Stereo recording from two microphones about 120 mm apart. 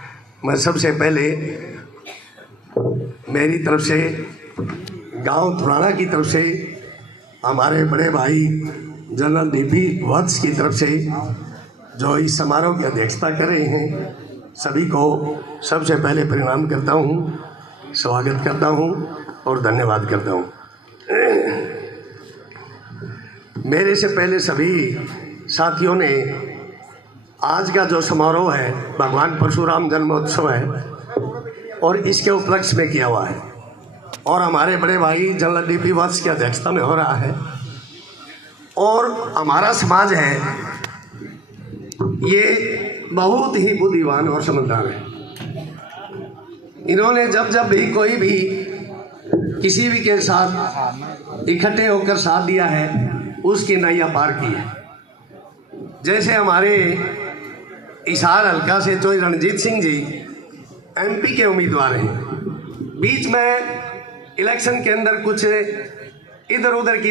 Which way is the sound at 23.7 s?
45° right (ahead or behind).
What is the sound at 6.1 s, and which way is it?
Speech, 40° right (ahead or behind).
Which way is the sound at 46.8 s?
40° right (ahead or behind).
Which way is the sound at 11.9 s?
65° right (ahead or behind).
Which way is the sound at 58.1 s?
20° right (ahead or behind).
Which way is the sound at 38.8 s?
30° right (ahead or behind).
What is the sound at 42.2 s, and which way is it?
A man's voice, 40° right (ahead or behind).